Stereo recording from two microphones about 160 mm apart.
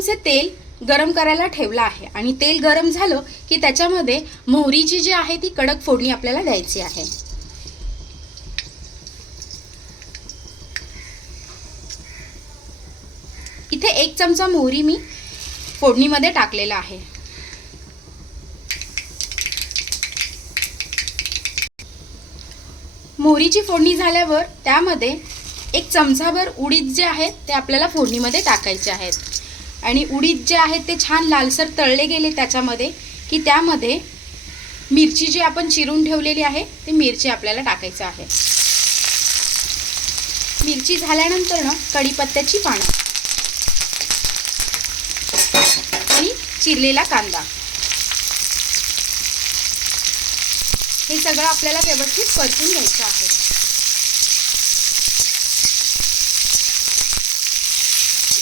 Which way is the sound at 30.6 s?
Centre (ahead or behind).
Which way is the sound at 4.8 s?
40° left (ahead or behind).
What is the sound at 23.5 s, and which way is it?
A woman's voice, 15° left (ahead or behind).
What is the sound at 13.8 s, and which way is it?
A woman's voice, 15° left (ahead or behind).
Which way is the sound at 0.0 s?
5° left (ahead or behind).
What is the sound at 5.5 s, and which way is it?
A woman's voice, 15° left (ahead or behind).